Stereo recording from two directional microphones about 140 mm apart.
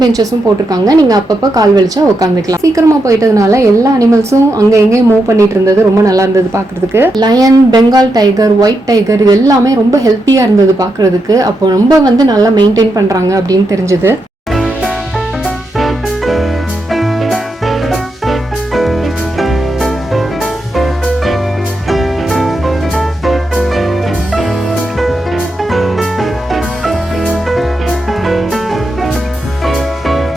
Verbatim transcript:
பெஞ்சஸும் போட்டிருக்காங்க. நீங்கள் அப்பப்போ கால் வலிச்சா உட்காந்துக்கலாம். சீக்கிரமாக போயிட்டதுனால எல்லா அனிமல்ஸும் அங்கே எங்கேயும் மூவ் பண்ணிட்டு இருந்தது. ரொம்ப நல்லா இருந்தது பார்க்கறதுக்கு. Line, Bengal tiger, white tiger இது எல்லாமே ரொம்ப ஹெல்த்தியாக இருந்தது பார்க்கறதுக்கு. அப்போ ரொம்ப வந்து நல்லா மெயின்டைன் பண்ணுறாங்க அப்படின்னு தெரிஞ்சது.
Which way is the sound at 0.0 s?
25° right (ahead or behind).